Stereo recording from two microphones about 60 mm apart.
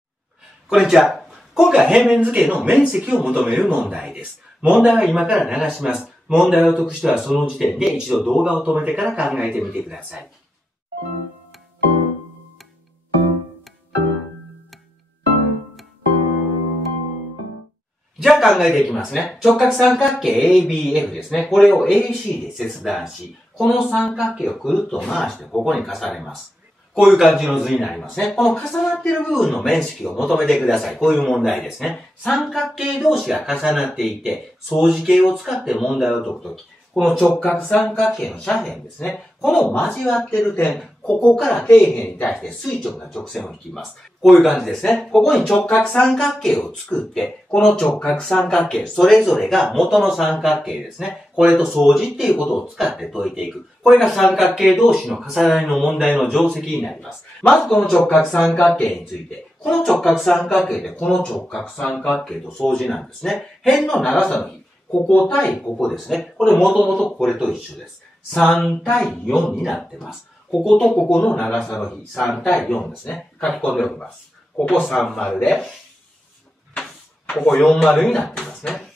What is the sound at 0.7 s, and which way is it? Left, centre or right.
A man's voice, centre.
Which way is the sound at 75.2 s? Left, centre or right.
Centre.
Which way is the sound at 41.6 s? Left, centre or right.
Left.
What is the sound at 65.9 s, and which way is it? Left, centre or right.
Speech, centre.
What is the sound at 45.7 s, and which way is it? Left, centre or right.
Speech, centre.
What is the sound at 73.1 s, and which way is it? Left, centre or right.
Speech, centre.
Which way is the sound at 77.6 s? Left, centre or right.
Centre.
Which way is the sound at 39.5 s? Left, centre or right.
Centre.